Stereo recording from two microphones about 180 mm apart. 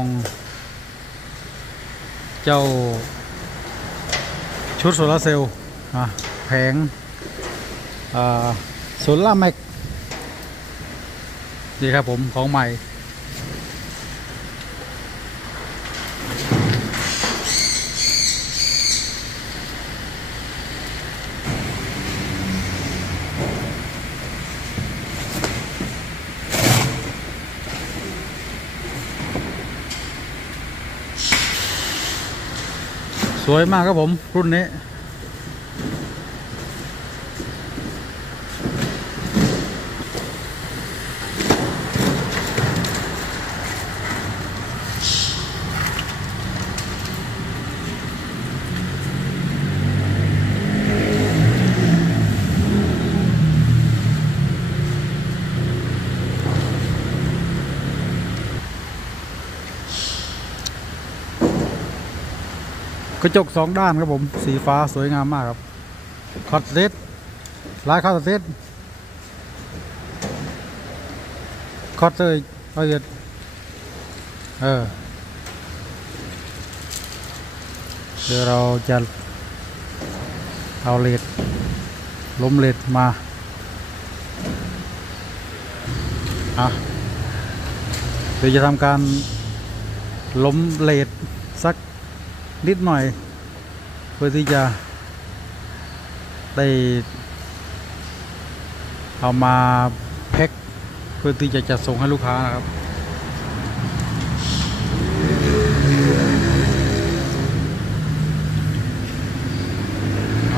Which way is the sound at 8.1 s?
35° right (ahead or behind).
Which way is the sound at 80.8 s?
10° right (ahead or behind).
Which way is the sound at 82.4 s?
15° right (ahead or behind).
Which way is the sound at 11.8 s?
Centre (ahead or behind).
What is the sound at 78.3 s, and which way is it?
Speech, 5° right (ahead or behind).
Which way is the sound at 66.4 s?
15° right (ahead or behind).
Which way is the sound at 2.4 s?
5° right (ahead or behind).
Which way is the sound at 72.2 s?
20° right (ahead or behind).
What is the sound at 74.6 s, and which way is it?
Speech, 15° right (ahead or behind).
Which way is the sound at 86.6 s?
10° right (ahead or behind).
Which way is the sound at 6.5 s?
15° right (ahead or behind).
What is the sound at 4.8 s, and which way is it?
Speech, 10° right (ahead or behind).